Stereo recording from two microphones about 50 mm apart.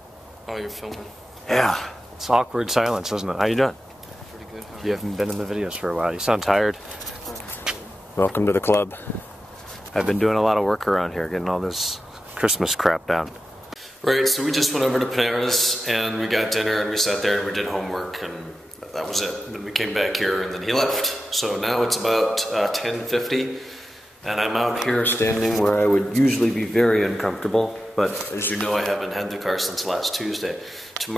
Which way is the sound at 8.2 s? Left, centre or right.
Left.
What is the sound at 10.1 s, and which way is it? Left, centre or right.
Speech, centre.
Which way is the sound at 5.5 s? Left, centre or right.
Centre.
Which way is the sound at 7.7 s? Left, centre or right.
Centre.